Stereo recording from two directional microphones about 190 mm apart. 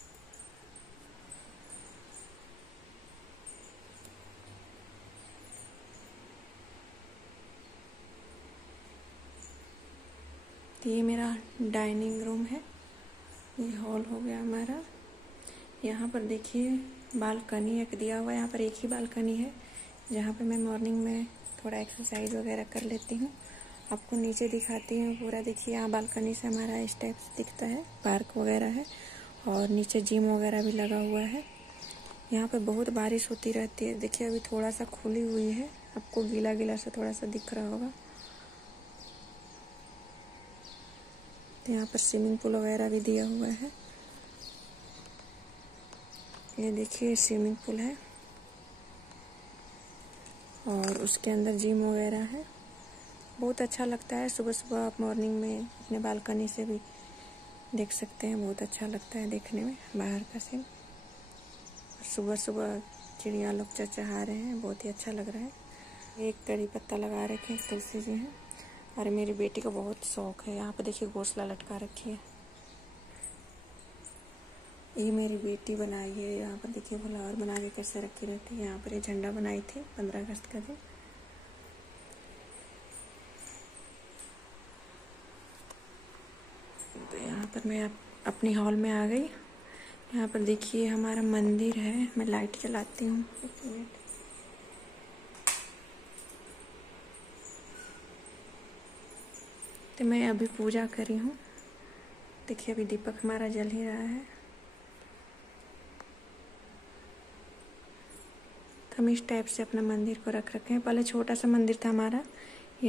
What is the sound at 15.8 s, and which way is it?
A woman's voice, 5° right (ahead or behind).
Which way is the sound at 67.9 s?
10° right (ahead or behind).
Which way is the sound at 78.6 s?
Centre (ahead or behind).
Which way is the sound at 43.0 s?
30° right (ahead or behind).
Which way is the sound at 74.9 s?
15° left (ahead or behind).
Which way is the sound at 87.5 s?
Centre (ahead or behind).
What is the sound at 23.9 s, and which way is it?
A woman's voice, 15° right (ahead or behind).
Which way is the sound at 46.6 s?
Centre (ahead or behind).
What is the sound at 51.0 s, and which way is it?
Speech, 25° right (ahead or behind).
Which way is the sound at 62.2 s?
5° left (ahead or behind).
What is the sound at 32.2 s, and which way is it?
Speech, 15° right (ahead or behind).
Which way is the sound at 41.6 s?
20° right (ahead or behind).